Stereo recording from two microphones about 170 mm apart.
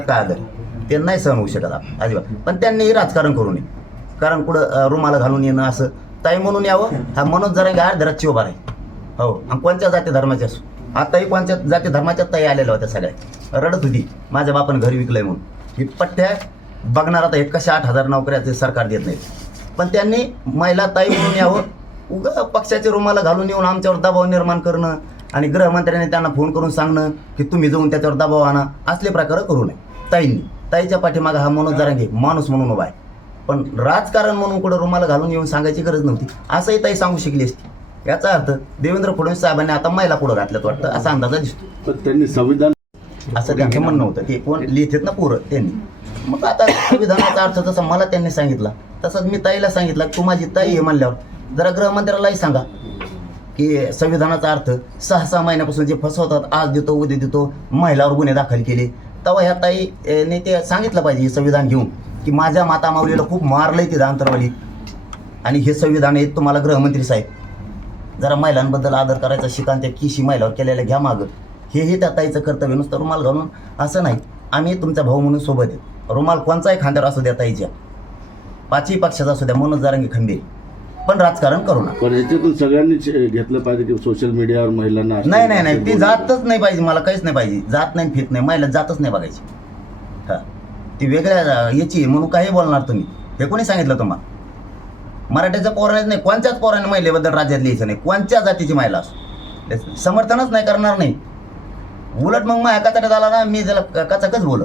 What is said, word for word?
काय आलं ते नाही सहन होऊ शकत आपण अजिबात. पण त्यांनी राजकारण करू नये, कारण कुठं रुमाला घालून येणं असं ताई म्हणून यावं. हा मनोज जरा गाय धराची उभा आहे हो, आणि कोणत्या जाती धर्माच्या असो. आताही कोणत्या जाती धर्माच्या ताई आलेल्या होत्या, सगळ्या रडत होती माझ्या बापानं घर विकलंय म्हणून. ही पट्ट्या बघणार आता हे कशा आठ हजार नोकऱ्याचे सरकार देत नाहीत. पण त्यांनी महिला ताई म्हणून यावं, उगा पक्षाचे रुमाला घालून येऊन आमच्यावर दबाव निर्माण करणं आणि गृहमंत्र्यांनी त्यांना फोन करून सांगणं की तुम्ही जाऊन त्याच्यावर दबाव आणा, असले प्रकार करू नये. ताईंनी ताईच्या पाठीमागा हा मनोज जरांगे माणूस म्हणून उभा आहे, पण राजकारण म्हणून कुठं रुमाला घालून येऊन सांगायची गरज नव्हती. असंही ताई सांगू शिकली असती. याचा अर्थ देवेंद्र फडणवीस साहेबांनी आता महिला पुढं घातल्यात वाटतं असा अंदाजा दिसतो. पण त्यांनी संविधान असं त्यांचं म्हणणं होतं, ते कोण लिहितात ना पोरं त्यांनी. मग आता संविधानाचा अर्थ जसा मला त्यांनी सांगितला तसंच मी ताईला सांगितलं, तू माझी ताई आहे म्हणल्यावर जरा गृहमंत्र्यालाही सांगा की संविधानाचा अर्थ सहा सहा महिन्यापासून जे फसवतात, आज देतो उद्या देतो, महिलावर गुन्हे दाखल केले, तेव्हा ह्या ताईने ते सांगितलं पाहिजे संविधान घेऊन की माझ्या माता माऊलीला खूप मारलंय ते अंतरवाली, आणि हे संविधान आहे तुम्हाला गृहमंत्री साहेब जरा महिलांबद्दल आदर करायचा शिका, त्या किशी महिलावर केलेल्या घ्या मागं. हेही त्या ताईचं कर्तव्य, नुसतं रुमाल घालून असं नाही. आम्ही तुमचा भाऊ म्हणून सोबत आहे. रुमाल कोणचाही खांद्यावर असू द्या ताईच्या, पाचही पक्षाचा असू द्या, मनोज जरांगे खंबीर, पण राजकारण करू नका. पण ह्याच्यातून सगळ्यांनी घेतलं पाहिजे की सोशल मीडियावर महिलांना नाही नाही नाही ती जातच नाही पाहिजे. मला काहीच नाही पाहिजे, जात नाही फित नाही, महिला जातच नाही बघायची. हां ती वेगळ्या याची म्हणून काही बोलणार तुम्ही, हे कोणी सांगितलं तुम्हाला? मराठ्याच्या पोराने नाही, कोणत्याच पोराने महिलेबद्दल राज्यात लिहायचं नाही, कोणत्या जातीची महिला असो. समर्थनच नाही करणार नाही. उलट मग माझ्या कचाट्यात आला ना, मी त्याला कचाकच बोलत.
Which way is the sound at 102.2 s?
Centre (ahead or behind).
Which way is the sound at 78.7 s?
Centre (ahead or behind).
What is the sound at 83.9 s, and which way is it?
Speech, 50° right (ahead or behind).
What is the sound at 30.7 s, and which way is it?
Speech, 5° left (ahead or behind).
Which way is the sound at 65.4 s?
5° left (ahead or behind).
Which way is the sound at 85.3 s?
10° left (ahead or behind).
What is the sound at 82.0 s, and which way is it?
Speech, 55° right (ahead or behind).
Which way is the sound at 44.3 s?
5° left (ahead or behind).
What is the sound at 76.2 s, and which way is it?
Speech, 5° left (ahead or behind).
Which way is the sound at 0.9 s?
Centre (ahead or behind).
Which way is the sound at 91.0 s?
Centre (ahead or behind).